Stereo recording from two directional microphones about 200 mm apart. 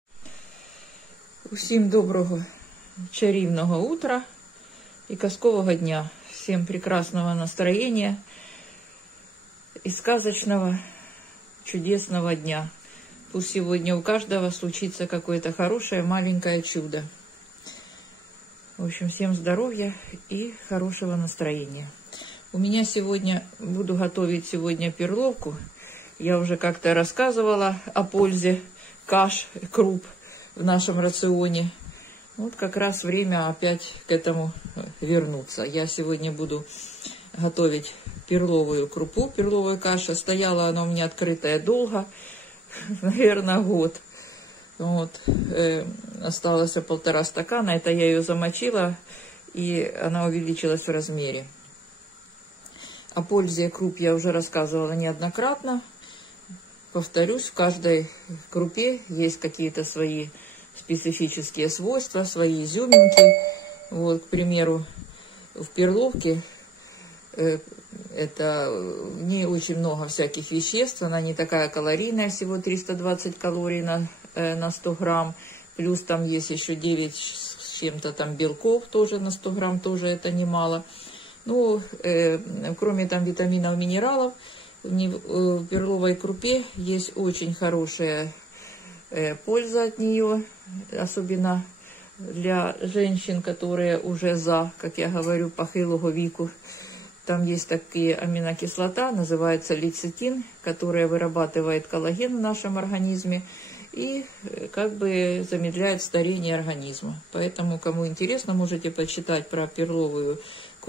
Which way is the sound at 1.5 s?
20° left (ahead or behind).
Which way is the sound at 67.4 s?
20° left (ahead or behind).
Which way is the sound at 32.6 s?
10° left (ahead or behind).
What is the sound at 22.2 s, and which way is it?
Speech, 25° left (ahead or behind).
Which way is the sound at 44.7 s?
25° left (ahead or behind).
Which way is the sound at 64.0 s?
25° left (ahead or behind).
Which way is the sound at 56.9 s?
20° left (ahead or behind).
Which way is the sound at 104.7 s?
Centre (ahead or behind).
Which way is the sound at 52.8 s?
20° left (ahead or behind).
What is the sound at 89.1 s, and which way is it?
Speech, 15° left (ahead or behind).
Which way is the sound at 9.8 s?
10° left (ahead or behind).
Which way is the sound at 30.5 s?
20° left (ahead or behind).